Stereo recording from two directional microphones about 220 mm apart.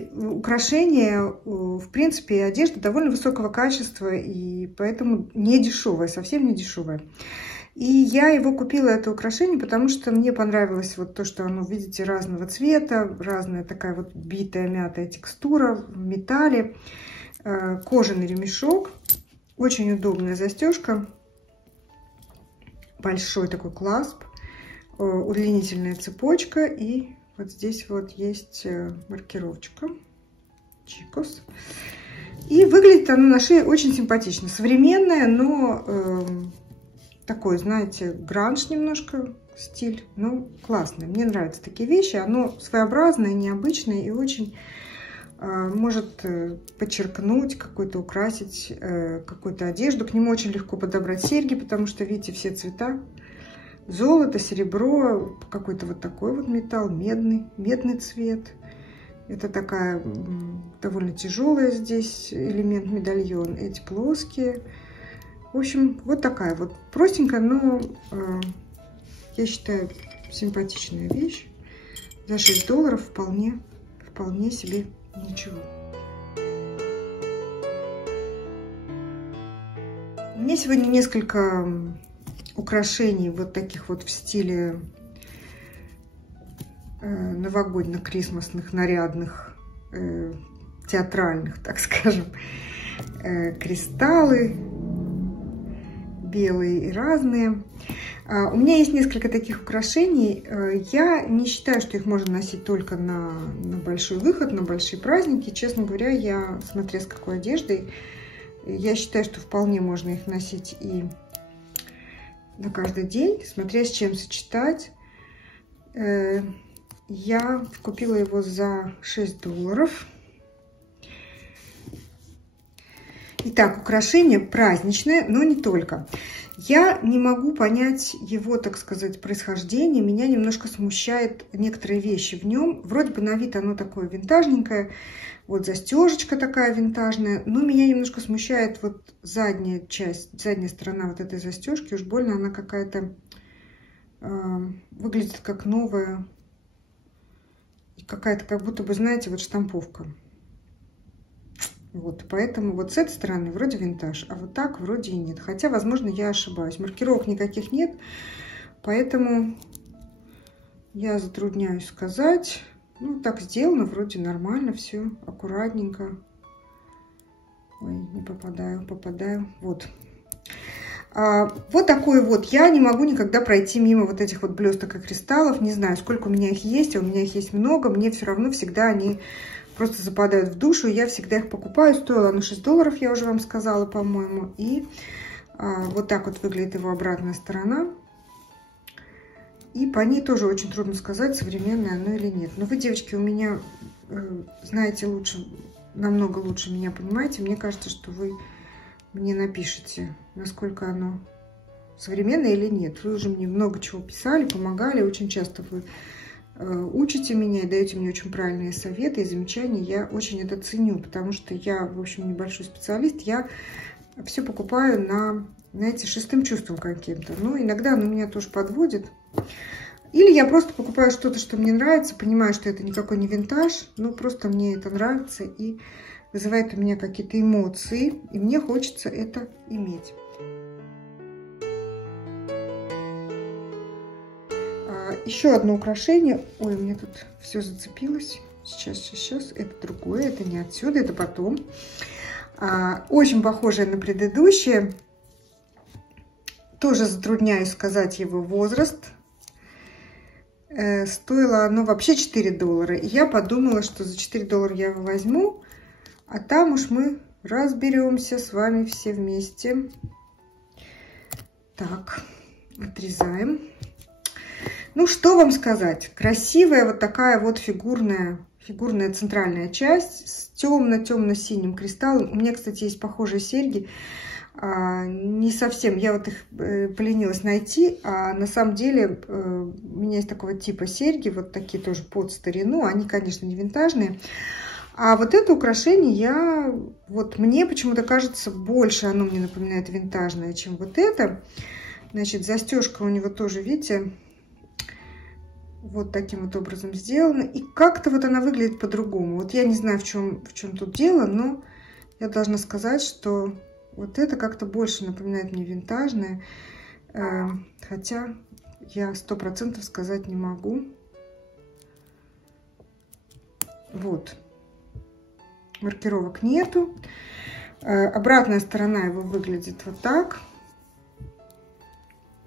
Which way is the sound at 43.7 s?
Centre (ahead or behind).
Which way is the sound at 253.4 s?
Centre (ahead or behind).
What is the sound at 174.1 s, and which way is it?
Speech, 10° left (ahead or behind).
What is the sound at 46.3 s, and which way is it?
Speech, centre (ahead or behind).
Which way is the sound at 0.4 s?
10° left (ahead or behind).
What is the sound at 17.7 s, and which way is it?
Speech, centre (ahead or behind).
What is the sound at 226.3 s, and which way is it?
Speech, centre (ahead or behind).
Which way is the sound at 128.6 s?
Centre (ahead or behind).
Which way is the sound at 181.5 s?
Centre (ahead or behind).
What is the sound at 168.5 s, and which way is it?
Speech, centre (ahead or behind).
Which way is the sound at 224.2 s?
15° left (ahead or behind).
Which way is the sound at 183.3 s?
15° left (ahead or behind).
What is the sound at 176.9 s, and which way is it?
Speech, centre (ahead or behind).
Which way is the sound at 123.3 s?
Centre (ahead or behind).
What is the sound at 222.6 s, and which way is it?
Speech, centre (ahead or behind).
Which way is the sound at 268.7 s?
Centre (ahead or behind).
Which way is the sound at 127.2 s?
10° left (ahead or behind).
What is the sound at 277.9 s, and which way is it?
Speech, centre (ahead or behind).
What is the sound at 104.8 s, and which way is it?
Speech, centre (ahead or behind).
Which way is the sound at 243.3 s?
10° left (ahead or behind).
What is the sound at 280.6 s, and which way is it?
Speech, centre (ahead or behind).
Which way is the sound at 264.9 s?
5° left (ahead or behind).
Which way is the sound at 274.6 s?
15° left (ahead or behind).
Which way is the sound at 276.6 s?
10° left (ahead or behind).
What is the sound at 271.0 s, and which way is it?
Speech, centre (ahead or behind).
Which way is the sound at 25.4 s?
Centre (ahead or behind).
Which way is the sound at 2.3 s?
Centre (ahead or behind).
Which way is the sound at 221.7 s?
15° left (ahead or behind).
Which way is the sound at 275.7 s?
Centre (ahead or behind).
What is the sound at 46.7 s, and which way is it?
Speech, 15° left (ahead or behind).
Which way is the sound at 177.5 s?
10° left (ahead or behind).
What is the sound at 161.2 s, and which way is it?
Speech, centre (ahead or behind).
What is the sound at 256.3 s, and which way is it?
A woman's voice, 15° left (ahead or behind).